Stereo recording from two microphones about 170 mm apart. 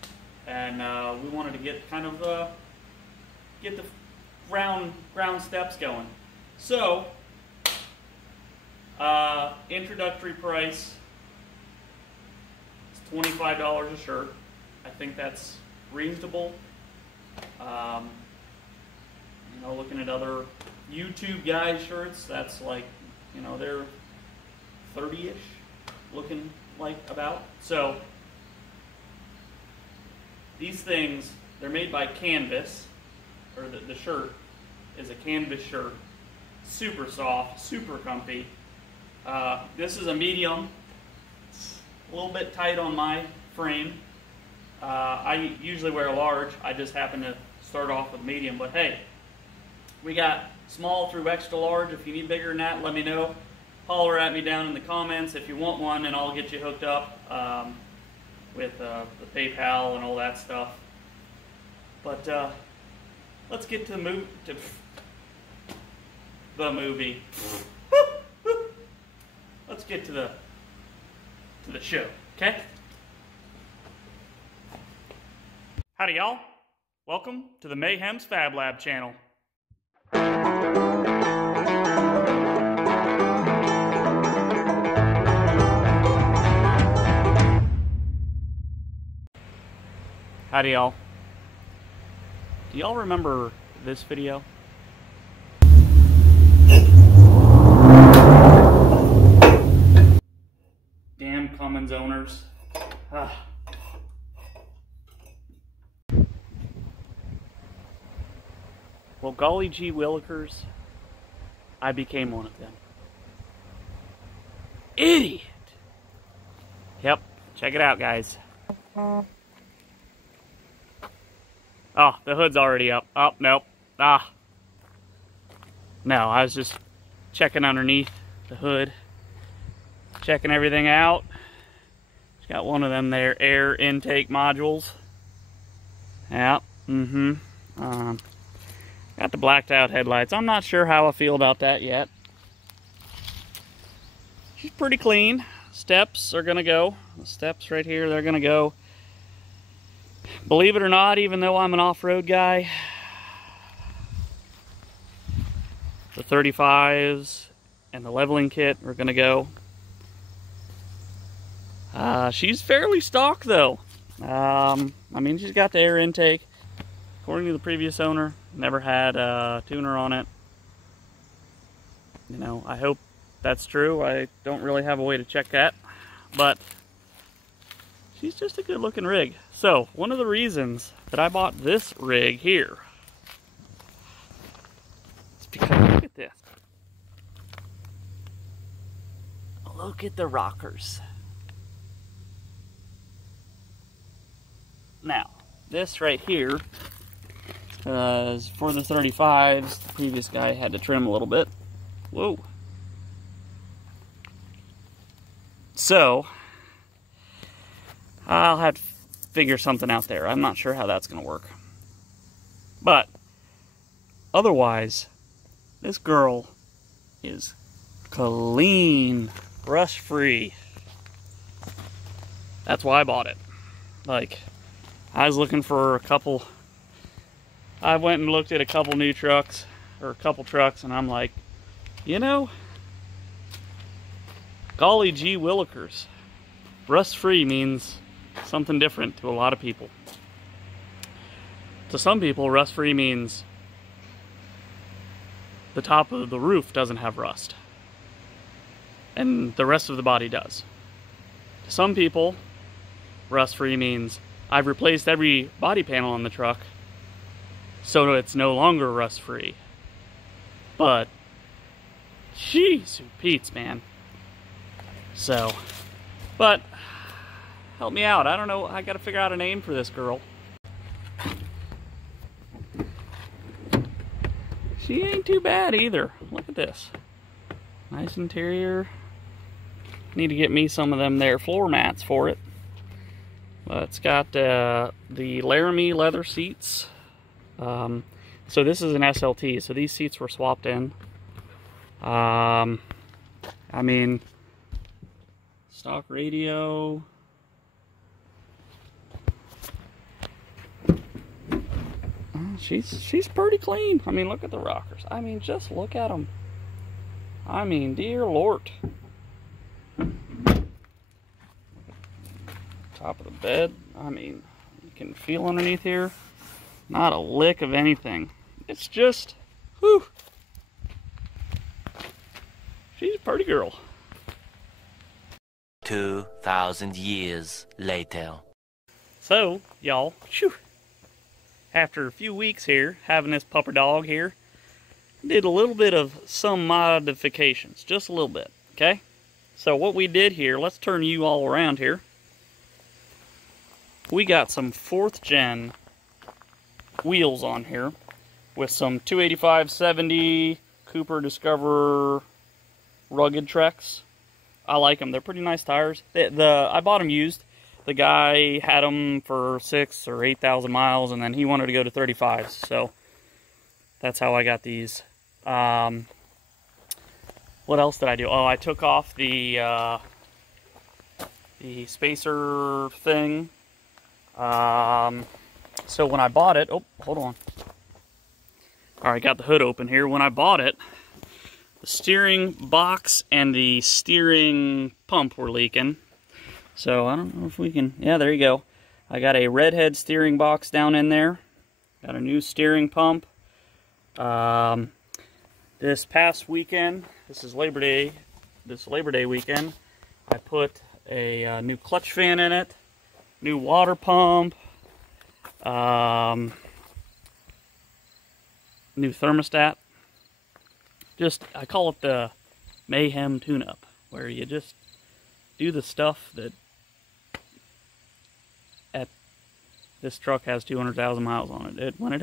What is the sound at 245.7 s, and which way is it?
Speech, centre (ahead or behind).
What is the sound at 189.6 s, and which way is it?
Speech, 5° left (ahead or behind).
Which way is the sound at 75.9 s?
Centre (ahead or behind).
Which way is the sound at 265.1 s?
5° right (ahead or behind).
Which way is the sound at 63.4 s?
5° right (ahead or behind).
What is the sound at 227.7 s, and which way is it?
Speech, 5° left (ahead or behind).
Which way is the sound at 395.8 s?
15° right (ahead or behind).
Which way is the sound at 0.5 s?
5° right (ahead or behind).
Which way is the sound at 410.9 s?
5° right (ahead or behind).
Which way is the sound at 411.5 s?
5° left (ahead or behind).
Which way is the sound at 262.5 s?
5° right (ahead or behind).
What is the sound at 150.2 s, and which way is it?
A man's voice, centre (ahead or behind).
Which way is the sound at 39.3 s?
5° right (ahead or behind).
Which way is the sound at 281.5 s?
Centre (ahead or behind).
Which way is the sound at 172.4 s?
10° right (ahead or behind).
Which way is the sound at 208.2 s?
10° right (ahead or behind).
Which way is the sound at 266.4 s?
Centre (ahead or behind).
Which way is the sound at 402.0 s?
10° right (ahead or behind).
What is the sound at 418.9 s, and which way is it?
Speech, centre (ahead or behind).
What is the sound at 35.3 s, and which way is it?
A man's voice, 10° right (ahead or behind).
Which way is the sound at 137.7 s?
20° right (ahead or behind).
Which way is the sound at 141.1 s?
25° right (ahead or behind).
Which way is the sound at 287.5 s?
10° right (ahead or behind).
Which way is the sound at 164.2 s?
15° right (ahead or behind).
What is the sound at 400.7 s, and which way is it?
Speech, 30° right (ahead or behind).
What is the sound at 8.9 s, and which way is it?
Speech, 5° right (ahead or behind).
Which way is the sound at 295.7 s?
35° right (ahead or behind).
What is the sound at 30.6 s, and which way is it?
A man's voice, 5° right (ahead or behind).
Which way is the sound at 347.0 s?
Centre (ahead or behind).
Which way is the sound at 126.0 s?
5° right (ahead or behind).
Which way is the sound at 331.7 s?
15° right (ahead or behind).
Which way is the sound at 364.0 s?
10° right (ahead or behind).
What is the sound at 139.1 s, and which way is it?
Speech, centre (ahead or behind).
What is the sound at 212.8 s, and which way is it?
Speech, 10° right (ahead or behind).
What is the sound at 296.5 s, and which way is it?
Speech, 25° right (ahead or behind).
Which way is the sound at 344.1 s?
5° right (ahead or behind).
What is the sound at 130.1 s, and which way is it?
Speech, centre (ahead or behind).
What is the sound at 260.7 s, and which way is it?
Speech, centre (ahead or behind).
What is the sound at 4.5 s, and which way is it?
Speech, 5° right (ahead or behind).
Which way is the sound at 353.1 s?
5° right (ahead or behind).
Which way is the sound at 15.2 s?
5° right (ahead or behind).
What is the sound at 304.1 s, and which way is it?
Speech, 10° right (ahead or behind).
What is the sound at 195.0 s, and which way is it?
Speech, 10° right (ahead or behind).